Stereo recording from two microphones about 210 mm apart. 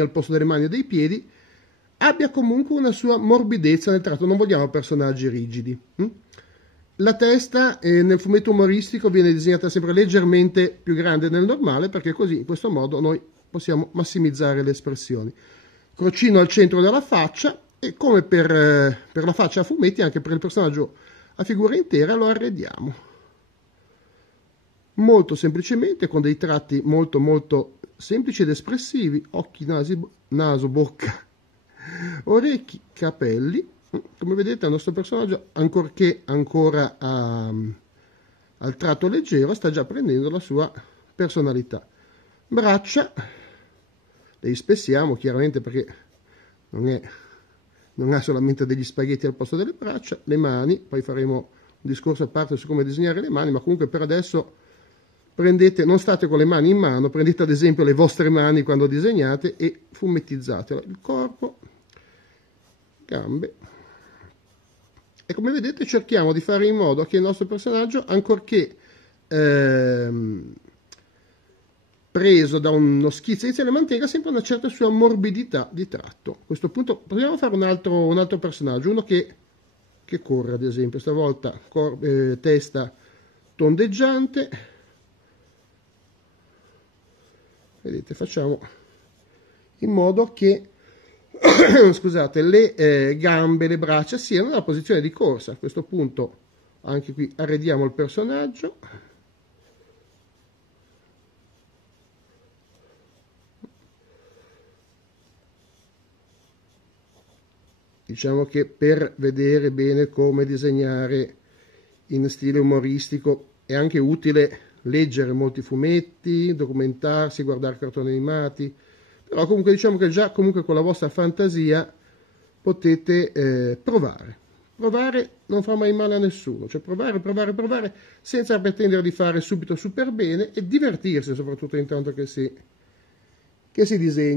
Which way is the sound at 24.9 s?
65° left (ahead or behind).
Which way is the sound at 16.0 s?
55° left (ahead or behind).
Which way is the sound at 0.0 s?
65° left (ahead or behind).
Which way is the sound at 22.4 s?
65° left (ahead or behind).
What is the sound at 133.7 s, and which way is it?
A man's voice, 45° left (ahead or behind).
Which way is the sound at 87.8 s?
60° left (ahead or behind).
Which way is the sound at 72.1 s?
60° left (ahead or behind).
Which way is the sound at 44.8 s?
65° left (ahead or behind).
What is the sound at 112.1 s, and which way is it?
Speech, 55° left (ahead or behind).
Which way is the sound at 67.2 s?
60° left (ahead or behind).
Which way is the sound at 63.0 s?
55° left (ahead or behind).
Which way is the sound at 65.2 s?
60° left (ahead or behind).